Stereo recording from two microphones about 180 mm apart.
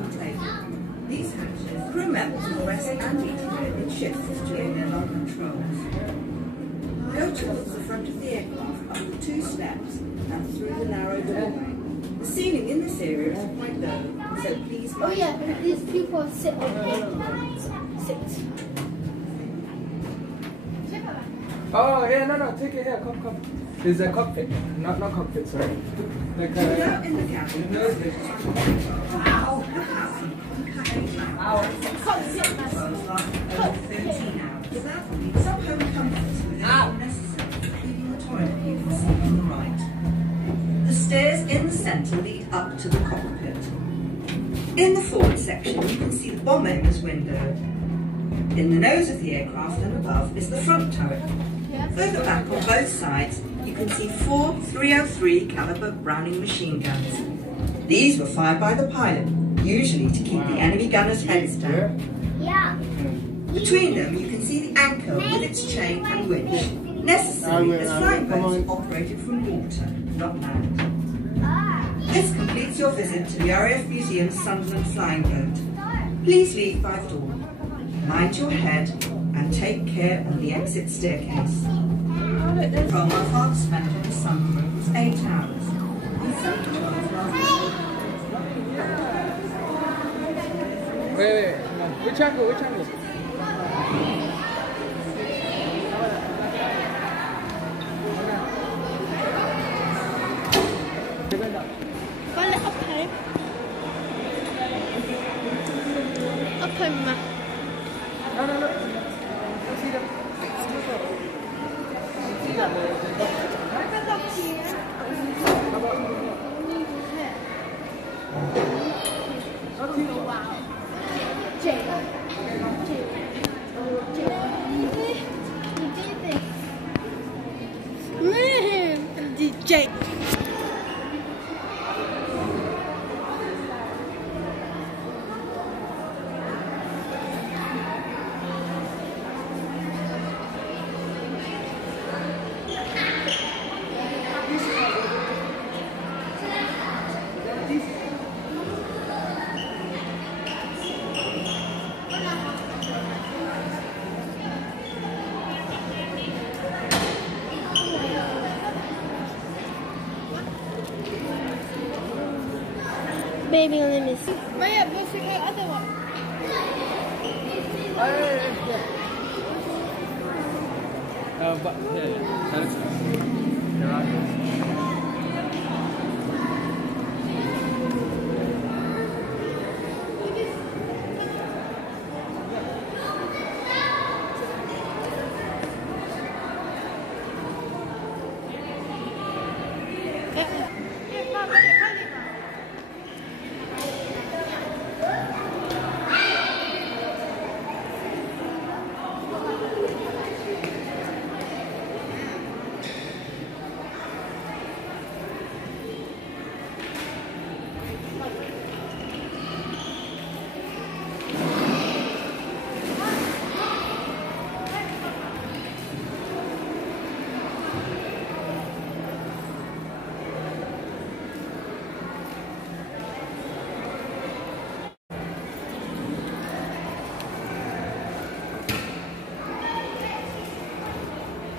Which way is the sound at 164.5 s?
70° right (ahead or behind).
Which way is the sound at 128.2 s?
75° right (ahead or behind).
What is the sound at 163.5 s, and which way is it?
A woman's voice, 30° left (ahead or behind).